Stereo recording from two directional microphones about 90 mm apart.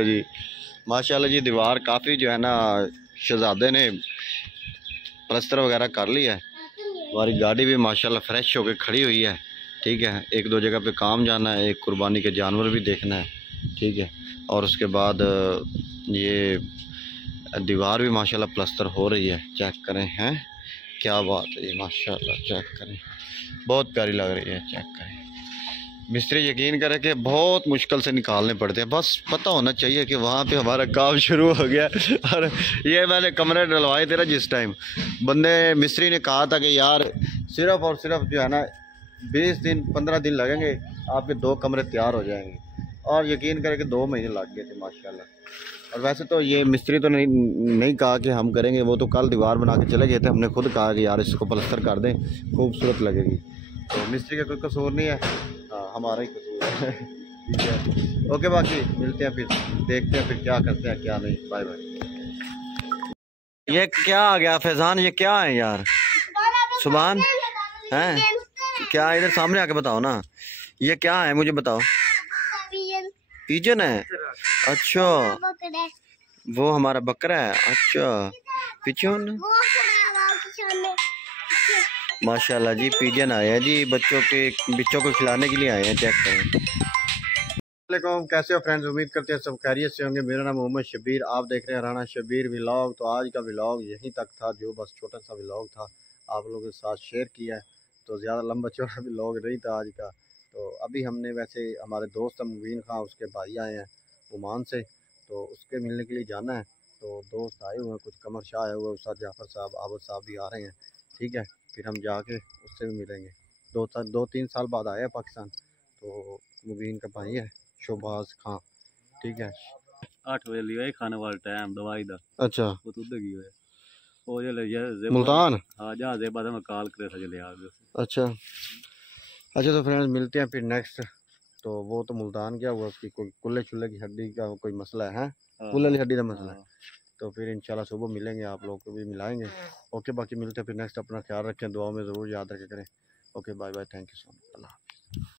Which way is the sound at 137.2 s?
10° left (ahead or behind).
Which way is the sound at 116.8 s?
25° left (ahead or behind).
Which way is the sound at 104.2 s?
10° left (ahead or behind).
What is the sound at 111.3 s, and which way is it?
Cricket, 15° left (ahead or behind).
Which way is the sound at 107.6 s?
30° left (ahead or behind).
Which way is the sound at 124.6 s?
15° left (ahead or behind).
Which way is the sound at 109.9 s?
5° left (ahead or behind).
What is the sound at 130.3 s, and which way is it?
Speech, 25° left (ahead or behind).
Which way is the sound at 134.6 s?
20° left (ahead or behind).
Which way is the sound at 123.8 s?
15° left (ahead or behind).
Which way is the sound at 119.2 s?
15° left (ahead or behind).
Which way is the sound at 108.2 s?
15° left (ahead or behind).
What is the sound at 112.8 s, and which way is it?
Speech, 15° left (ahead or behind).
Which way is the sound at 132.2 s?
30° left (ahead or behind).